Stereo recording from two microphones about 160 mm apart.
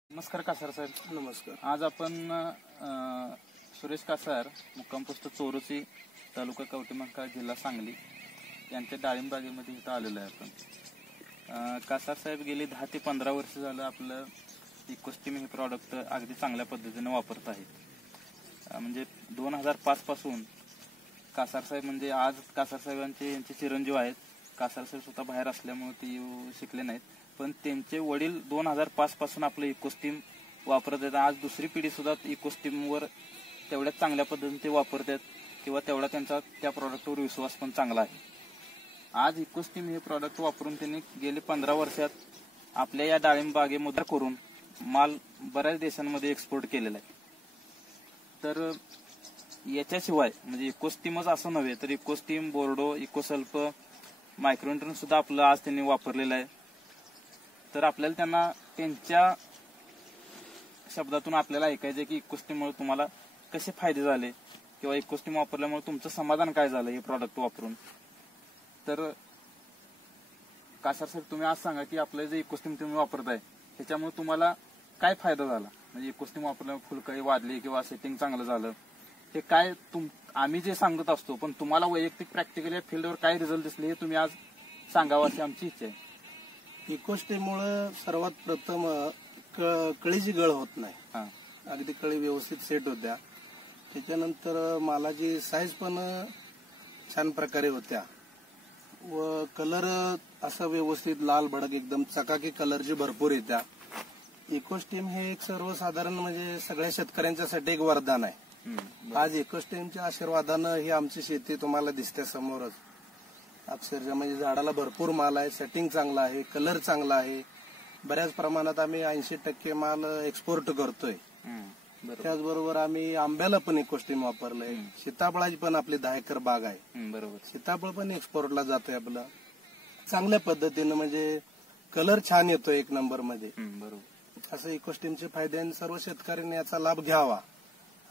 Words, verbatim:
नमस्कार कासार साहेब. नमस्कार. आज आपण सुरेश कासार, मुक्काम पोस्ट चोरोची, तालुका कवठेमहांकाळ, जिल्हा सांगली यांच्या डाळिंब बागेमध्ये इथं आलेलो आहे आपण. कासार साहेब गेली दहा ते पंधरा वर्ष झालं आपलं इकोस्टीम हे प्रॉडक्ट अगदी चांगल्या पद्धतीने वापरत आहेत. म्हणजे दोन हजार पाच पासून कासार साहेब म्हणजे आज कासार साहेबांचे यांचे चिरंजीव आहेत. कासार साहेब स्वतः बाहेर असल्यामुळे ते शिकले नाहीत, पण त्यांचे वडील दोन हजार पाच पासून आपलं इकोस्टीम वापरत आहेत. आज दुसरी पिढी सुद्धा इकोस्टीमवर तेवढ्याच चांगल्या पद्धतीने ते वापरतात किंवा तेवढा त्यांचा त्या प्रॉडक्टवर विश्वास पण चांगला आहे. आज इकोस्टीम हे प्रॉडक्ट वापरून त्यांनी गेले पंधरा वर्षात आपल्या या डाळिंब बागेमध्ये करून माल बऱ्याच देशांमध्ये एक्सपोर्ट केलेला आहे. तर याच्याशिवाय म्हणजे इकोस्टीमच असं नव्हे तर इकोस्टीम, बोर्डो, इकोसल्प, मायक्रोन्यूट्रन सुद्धा आपलं आज त्यांनी वापरलेलं आहे. तर आपल्याला त्यांना त्यांच्या शब्दातून आपल्याला ऐकायचं की इकोस्टीममुळे तुम्हाला कसे फायदे झाले किंवा इकोस्टीम वापरल्यामुळे तुमचं समाधान काय झालं हे प्रॉडक्ट वापरून. तर कासार साहेब, तुम्ही आज सांगा की आपलं जे इकोस्टीम तुम्ही वापरताय त्याच्यामुळे तुम्हाला काय फायदा झाला. म्हणजे इकोस्टीम वापरल्यामुळे फुलकळी वाढली किंवा सेटिंग चांगलं झालं हे काय तुम आम्ही जे सांगत असतो, पण तुम्हाला वैयक्तिक प्रॅक्टिकल या फील्डवर काय रिझल्ट दिसले हे तुम्ही आज सांगावं अशी आमची इच्छा आहे. इकोस्टीममुळे सर्वात प्रथम कळीची गळ होत नाही, अगदी कळी व्यवस्थित सेट होत्या. त्याच्यानंतर मालाची साईज पण छान प्रकारे होत्या व कलर असं व्यवस्थित लाल भडक एकदम चकाकी कलरची भरपूर येत्या. इकोस्टीम हे एक सर्वसाधारण म्हणजे सगळ्या शेतकऱ्यांच्यासाठी एक वरदान आहे. आज इकोस्टीमच्या आशीर्वादानं ही आमची शेती तुम्हाला दिसते समोरच. अक्षरशः म्हणजे झाडाला भरपूर माल आहे, सेटिंग चांगला आहे, कलर चांगला आहे. बऱ्याच प्रमाणात आम्ही ऐंशी टक्के माल एक्सपोर्ट करतोय. त्याचबरोबर आम्ही आंब्याला पण इकोस्टीम वापरलंय. सीताफळाची पण आपली दहा एकर बाग आहे. बरोबर. सीताफळ पण एक्सपोर्टला जातोय आपलं चांगल्या पद्धतीनं. म्हणजे कलर छान येतोय एक नंबर मध्ये. बरोबर. असं इकोस्टीमचे फायदे सर्व शेतकऱ्यांनी याचा लाभ घ्यावा.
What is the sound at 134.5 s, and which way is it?
A man's voice, 20° right (ahead or behind).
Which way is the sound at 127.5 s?
20° right (ahead or behind).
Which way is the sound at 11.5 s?
Centre (ahead or behind).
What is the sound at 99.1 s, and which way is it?
Speech, 20° right (ahead or behind).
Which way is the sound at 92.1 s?
20° right (ahead or behind).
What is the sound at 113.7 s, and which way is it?
A man's voice, 15° right (ahead or behind).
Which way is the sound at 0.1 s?
Centre (ahead or behind).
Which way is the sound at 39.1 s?
Centre (ahead or behind).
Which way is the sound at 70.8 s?
Centre (ahead or behind).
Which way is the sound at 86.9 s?
15° right (ahead or behind).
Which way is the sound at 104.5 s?
20° right (ahead or behind).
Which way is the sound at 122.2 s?
15° right (ahead or behind).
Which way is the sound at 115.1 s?
20° right (ahead or behind).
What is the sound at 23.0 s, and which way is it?
Speech, centre (ahead or behind).